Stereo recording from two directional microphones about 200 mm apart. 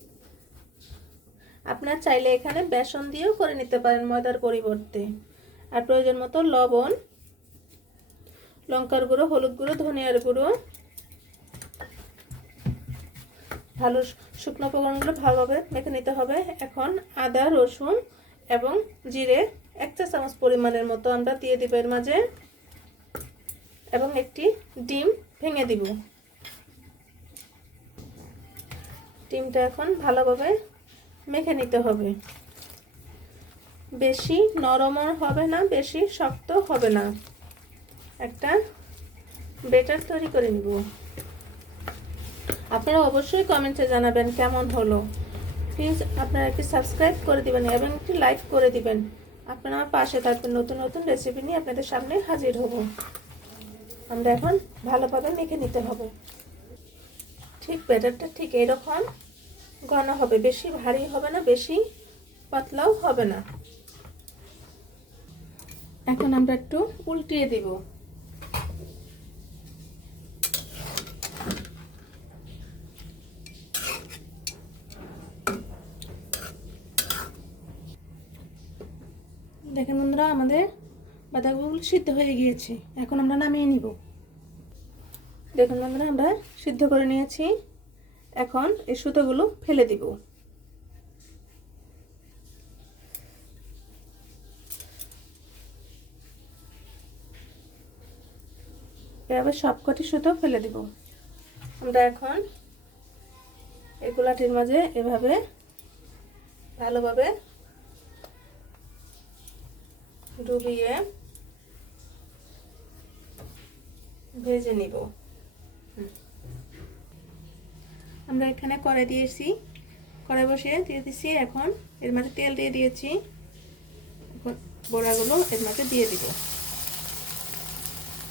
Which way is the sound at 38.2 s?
40° right (ahead or behind).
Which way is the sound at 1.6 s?
35° right (ahead or behind).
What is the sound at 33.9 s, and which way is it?
A woman's voice, 35° right (ahead or behind).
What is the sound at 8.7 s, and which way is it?
Speech, 35° right (ahead or behind).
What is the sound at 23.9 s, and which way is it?
A woman's voice, 40° right (ahead or behind).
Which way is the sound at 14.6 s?
35° right (ahead or behind).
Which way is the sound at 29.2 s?
40° right (ahead or behind).